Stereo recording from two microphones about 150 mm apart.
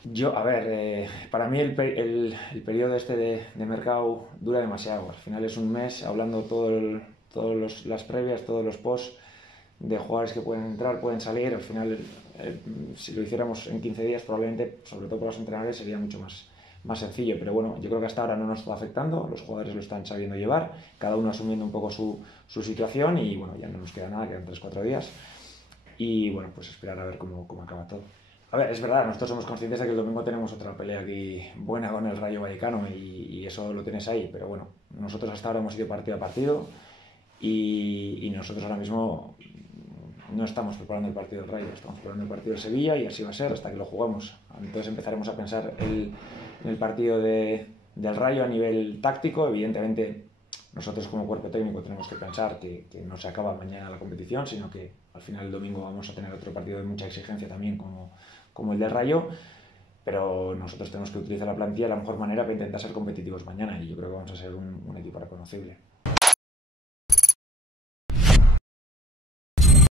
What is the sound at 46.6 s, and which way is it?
Speech, 30° left (ahead or behind).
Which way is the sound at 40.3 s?
30° left (ahead or behind).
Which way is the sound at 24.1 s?
30° left (ahead or behind).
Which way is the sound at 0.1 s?
30° left (ahead or behind).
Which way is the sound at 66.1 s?
Centre (ahead or behind).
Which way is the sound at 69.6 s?
Centre (ahead or behind).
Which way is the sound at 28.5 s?
35° left (ahead or behind).